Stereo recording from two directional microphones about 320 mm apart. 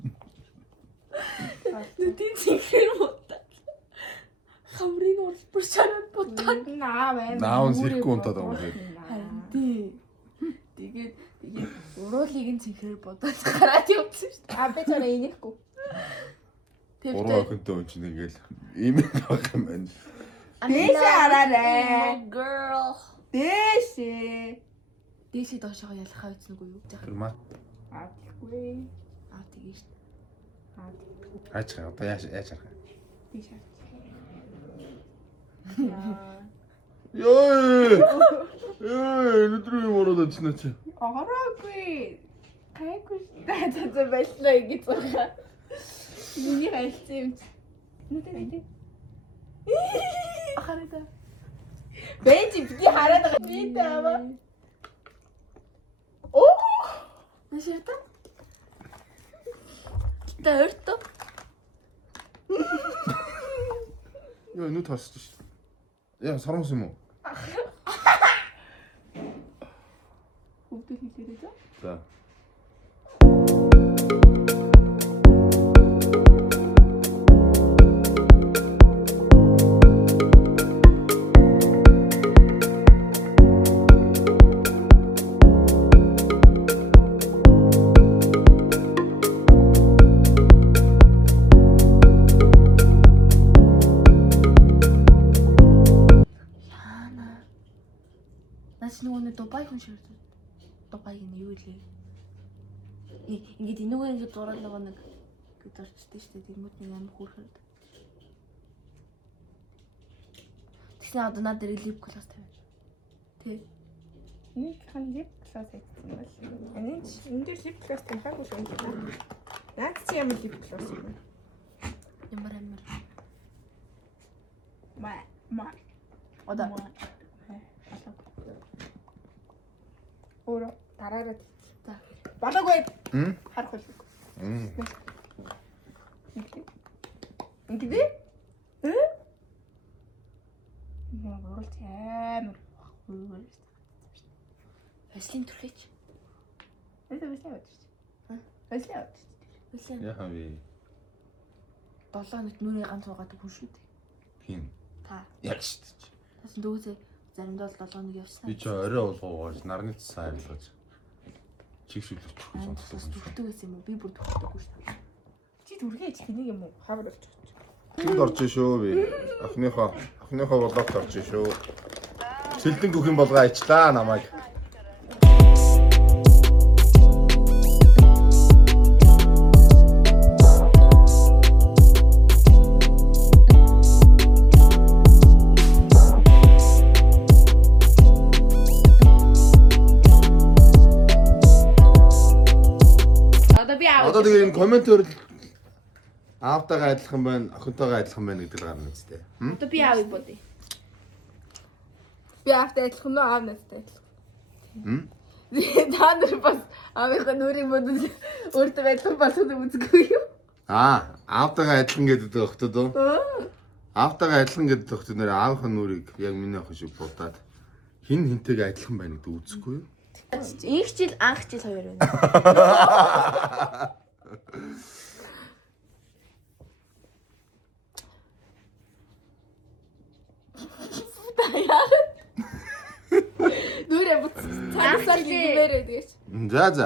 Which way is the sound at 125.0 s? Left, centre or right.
Centre.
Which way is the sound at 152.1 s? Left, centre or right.
Centre.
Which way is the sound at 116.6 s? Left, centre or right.
Centre.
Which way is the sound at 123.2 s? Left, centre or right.
Centre.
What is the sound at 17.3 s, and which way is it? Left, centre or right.
Speech, centre.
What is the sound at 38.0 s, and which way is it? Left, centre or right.
A man's voice, centre.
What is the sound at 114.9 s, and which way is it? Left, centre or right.
Speech, centre.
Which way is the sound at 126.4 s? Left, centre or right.
Centre.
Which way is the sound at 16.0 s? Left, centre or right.
Centre.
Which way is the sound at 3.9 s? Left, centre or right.
Centre.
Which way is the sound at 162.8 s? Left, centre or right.
Centre.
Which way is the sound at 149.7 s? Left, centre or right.
Centre.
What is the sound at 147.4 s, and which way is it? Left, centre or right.
A woman's voice, centre.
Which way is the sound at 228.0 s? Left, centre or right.
Centre.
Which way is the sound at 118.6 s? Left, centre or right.
Centre.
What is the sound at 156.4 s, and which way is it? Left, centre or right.
Speech, centre.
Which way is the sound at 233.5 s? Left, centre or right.
Centre.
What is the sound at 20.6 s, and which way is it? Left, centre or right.
A woman's voice, centre.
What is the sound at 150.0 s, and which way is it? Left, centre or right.
Speech, centre.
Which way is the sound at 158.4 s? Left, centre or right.
Centre.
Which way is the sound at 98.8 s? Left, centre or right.
Centre.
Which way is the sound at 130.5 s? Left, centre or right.
Centre.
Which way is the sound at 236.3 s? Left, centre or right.
Centre.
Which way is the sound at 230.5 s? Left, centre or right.
Centre.